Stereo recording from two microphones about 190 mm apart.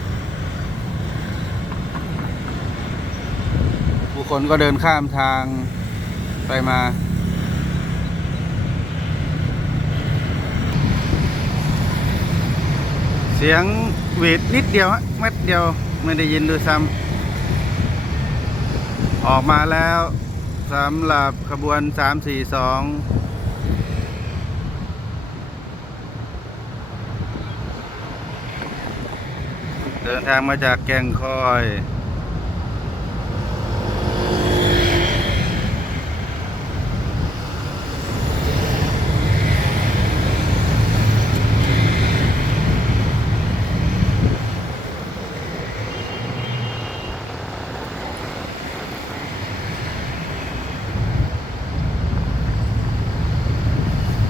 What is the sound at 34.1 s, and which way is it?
Vehicle, 25° right (ahead or behind).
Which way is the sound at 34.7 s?
45° right (ahead or behind).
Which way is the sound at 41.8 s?
55° right (ahead or behind).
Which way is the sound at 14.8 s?
10° right (ahead or behind).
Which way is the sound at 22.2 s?
10° right (ahead or behind).